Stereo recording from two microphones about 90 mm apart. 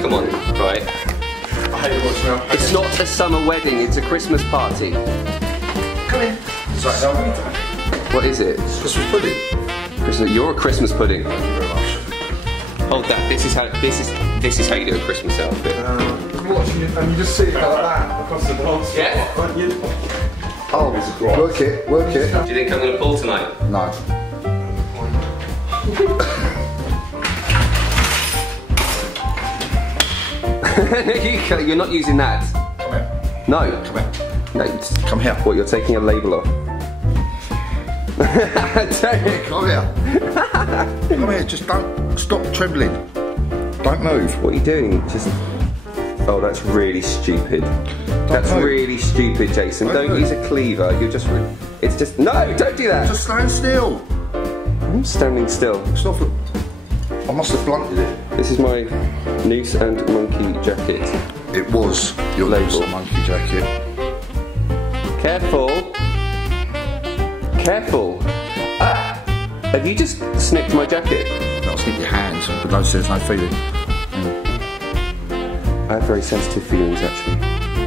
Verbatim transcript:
Come on, right? I hate it watching now. It's not a summer wedding, it's a Christmas party. Come in. Sorry, no, we need to. What is it? Christmas pudding. Christmas, you're a Christmas pudding. Thank you very much. Hold that. This is how this is this is how you do a Christmas outfit. Uh, I'm watching it and you just see it like that across the dance. Yeah. Aren't you? Oh, work it, work it. Do you think I'm going to pull tonight? No. You're not using that. Come here. No. Come here. No. Come here. What? You're taking a label off. Come here. Come here. Just don't stop trembling. Don't move. What are you doing? Just. Oh, that's really stupid. Don't that's move. really stupid, Jason. Don't, don't use a cleaver. You're just. Re it's just. No, don't do that. Just stand still. I'm standing still. Stop it. I must have blunted it. This is my Noose and Monkey jacket. It was your Noose and Monkey jacket. Careful. Careful. Ah! Have you just snipped my jacket? I'll snip your hands, but no, there's no feeling. Mm. I have very sensitive feelings, actually.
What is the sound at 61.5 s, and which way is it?
Speech, 15° left (ahead or behind).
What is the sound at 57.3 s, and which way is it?
Speech, 5° left (ahead or behind).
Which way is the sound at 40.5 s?
35° left (ahead or behind).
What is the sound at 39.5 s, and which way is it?
Speech, 10° left (ahead or behind).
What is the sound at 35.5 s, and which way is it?
Speech, 30° left (ahead or behind).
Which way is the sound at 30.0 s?
20° left (ahead or behind).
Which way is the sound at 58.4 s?
45° left (ahead or behind).